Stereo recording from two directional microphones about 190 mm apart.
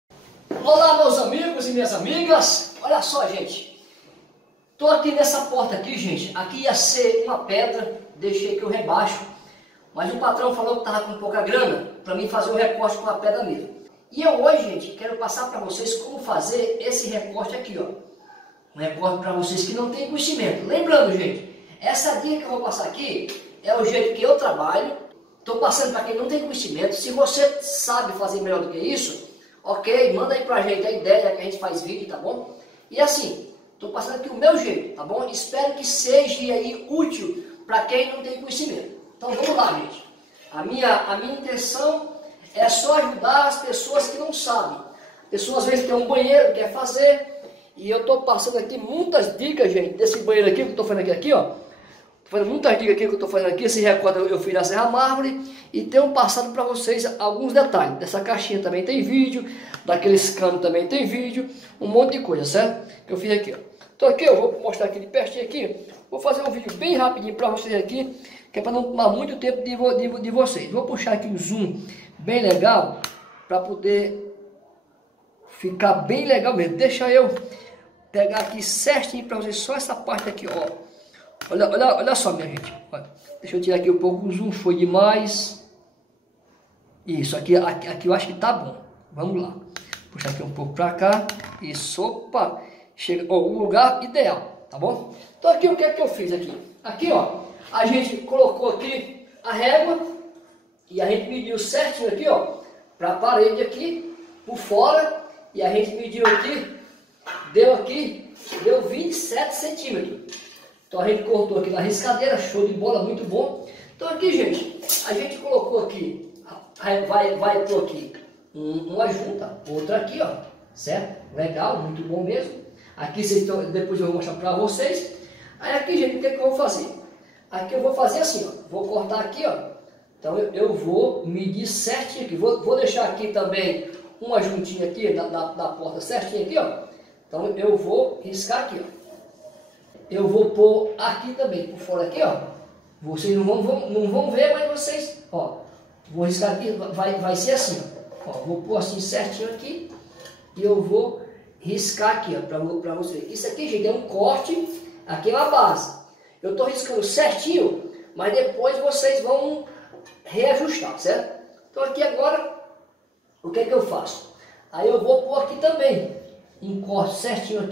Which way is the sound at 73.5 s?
10° left (ahead or behind).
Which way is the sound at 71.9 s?
10° left (ahead or behind).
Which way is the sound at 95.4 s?
35° right (ahead or behind).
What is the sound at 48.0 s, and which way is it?
Speech, 25° right (ahead or behind).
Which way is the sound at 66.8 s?
5° right (ahead or behind).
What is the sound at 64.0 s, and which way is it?
Speech, centre (ahead or behind).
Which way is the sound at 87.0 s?
5° left (ahead or behind).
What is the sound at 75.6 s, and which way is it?
Speech, 10° left (ahead or behind).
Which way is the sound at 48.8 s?
15° right (ahead or behind).